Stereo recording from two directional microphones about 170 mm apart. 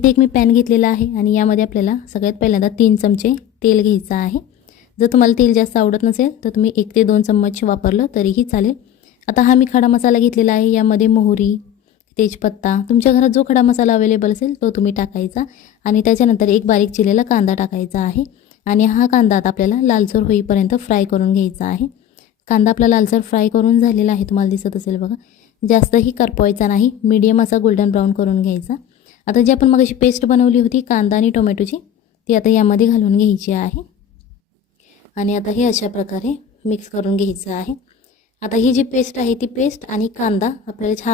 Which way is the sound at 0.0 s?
50° left (ahead or behind).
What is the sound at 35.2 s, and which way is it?
A woman's voice, 45° left (ahead or behind).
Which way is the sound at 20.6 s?
45° left (ahead or behind).